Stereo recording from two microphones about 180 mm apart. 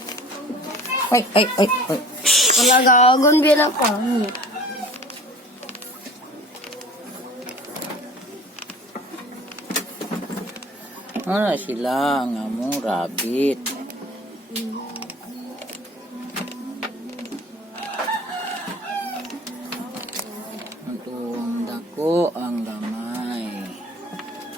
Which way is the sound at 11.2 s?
10° right (ahead or behind).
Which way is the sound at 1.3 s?
30° left (ahead or behind).